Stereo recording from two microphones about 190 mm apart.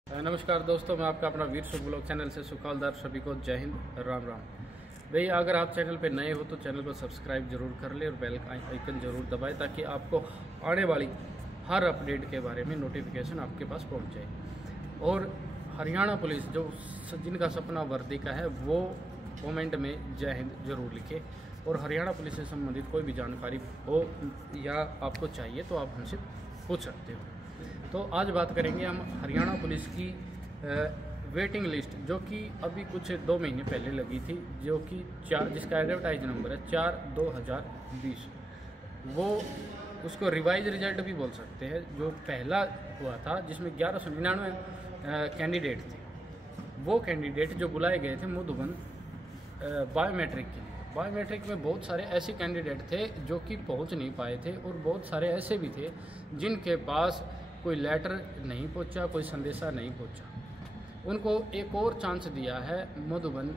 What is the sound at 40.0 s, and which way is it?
Speech, centre (ahead or behind).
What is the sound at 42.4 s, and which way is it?
A man's voice, 5° right (ahead or behind).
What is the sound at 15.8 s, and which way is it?
A man's voice, 5° right (ahead or behind).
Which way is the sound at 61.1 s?
5° right (ahead or behind).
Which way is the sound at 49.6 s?
5° right (ahead or behind).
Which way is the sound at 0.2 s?
30° right (ahead or behind).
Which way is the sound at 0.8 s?
10° right (ahead or behind).